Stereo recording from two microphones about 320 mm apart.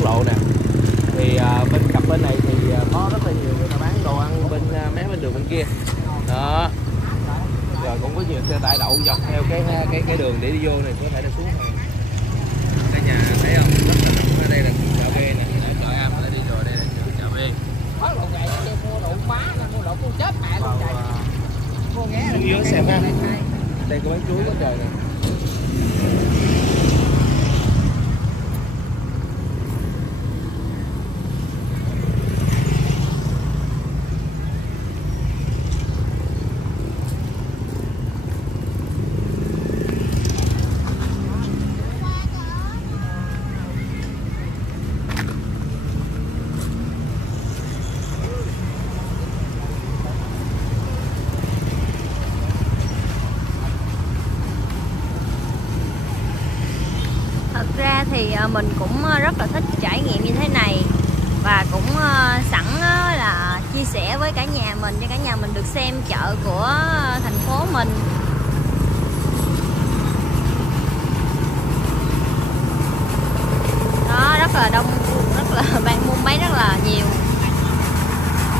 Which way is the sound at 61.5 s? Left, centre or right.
Centre.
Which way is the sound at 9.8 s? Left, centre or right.
Centre.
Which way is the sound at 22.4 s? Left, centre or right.
Left.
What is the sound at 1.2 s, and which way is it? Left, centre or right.
Vehicle, centre.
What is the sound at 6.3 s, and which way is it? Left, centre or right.
Vehicle, centre.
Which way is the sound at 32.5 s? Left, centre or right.
Left.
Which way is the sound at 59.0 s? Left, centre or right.
Centre.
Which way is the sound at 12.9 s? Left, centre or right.
Right.